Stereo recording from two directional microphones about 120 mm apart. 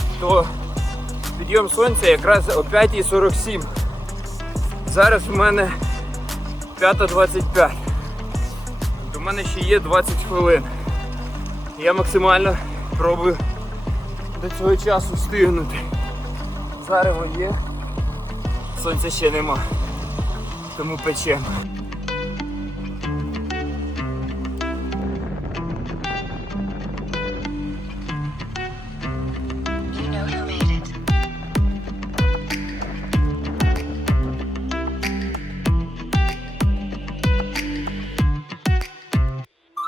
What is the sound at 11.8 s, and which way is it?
Speech, 5° right (ahead or behind).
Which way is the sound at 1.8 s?
Centre (ahead or behind).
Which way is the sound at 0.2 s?
15° right (ahead or behind).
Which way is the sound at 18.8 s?
15° right (ahead or behind).